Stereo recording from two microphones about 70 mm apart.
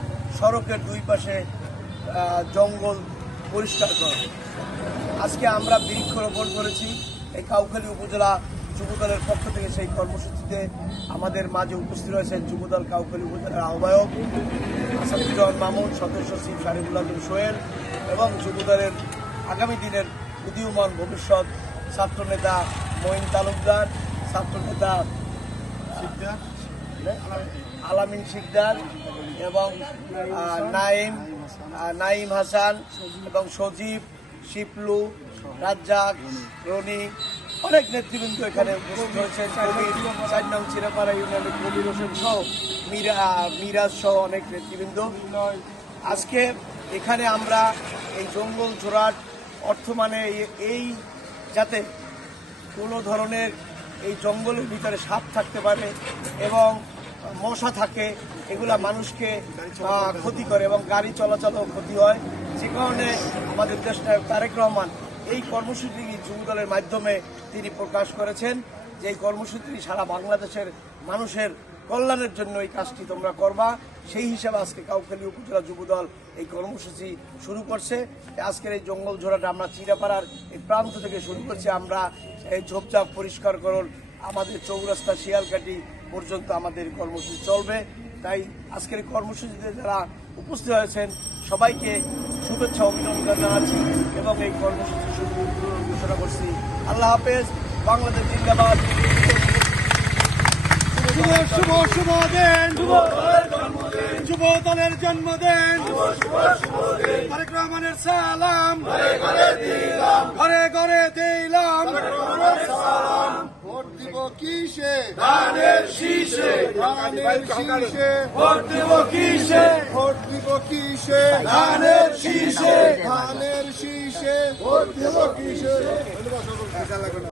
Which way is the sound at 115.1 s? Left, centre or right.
Centre.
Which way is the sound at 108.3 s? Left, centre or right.
Centre.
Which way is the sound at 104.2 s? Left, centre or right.
Centre.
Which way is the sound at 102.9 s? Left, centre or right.
Centre.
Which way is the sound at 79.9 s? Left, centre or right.
Centre.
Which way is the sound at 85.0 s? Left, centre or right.
Centre.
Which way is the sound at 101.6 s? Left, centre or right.
Centre.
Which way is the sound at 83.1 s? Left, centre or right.
Centre.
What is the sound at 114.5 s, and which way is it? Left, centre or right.
Speech, centre.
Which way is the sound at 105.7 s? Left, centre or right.
Centre.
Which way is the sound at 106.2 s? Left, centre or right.
Centre.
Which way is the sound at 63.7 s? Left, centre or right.
Centre.